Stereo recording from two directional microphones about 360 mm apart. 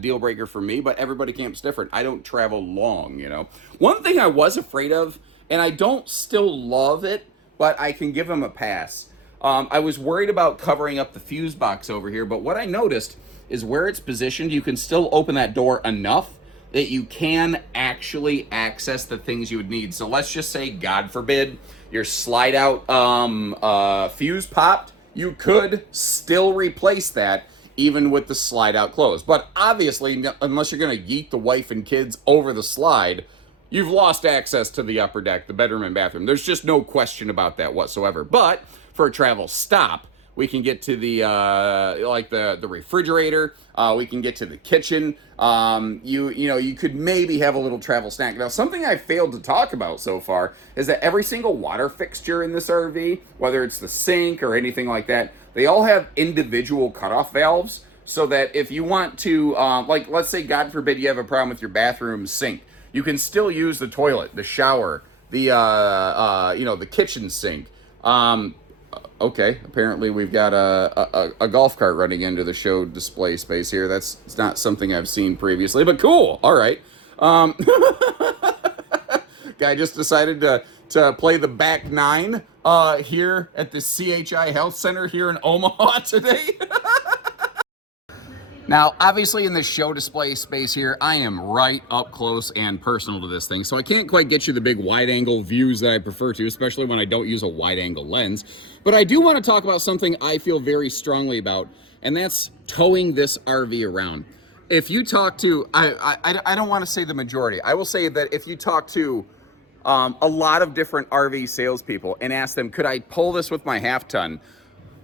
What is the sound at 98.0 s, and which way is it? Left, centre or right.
Speech, left.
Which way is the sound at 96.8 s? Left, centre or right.
Left.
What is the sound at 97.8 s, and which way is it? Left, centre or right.
Speech, centre.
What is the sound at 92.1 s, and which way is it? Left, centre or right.
Speech, centre.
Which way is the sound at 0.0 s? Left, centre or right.
Centre.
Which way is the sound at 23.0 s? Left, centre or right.
Centre.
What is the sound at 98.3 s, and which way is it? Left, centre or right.
Speech, centre.